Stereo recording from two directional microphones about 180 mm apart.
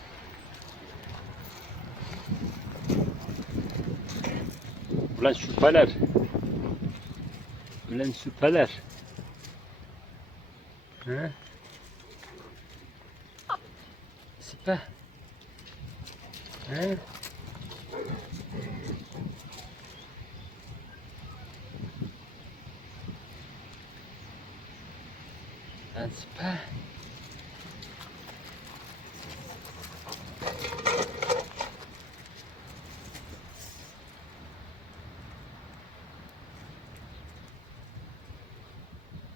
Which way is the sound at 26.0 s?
Centre (ahead or behind).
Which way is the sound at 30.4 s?
35° right (ahead or behind).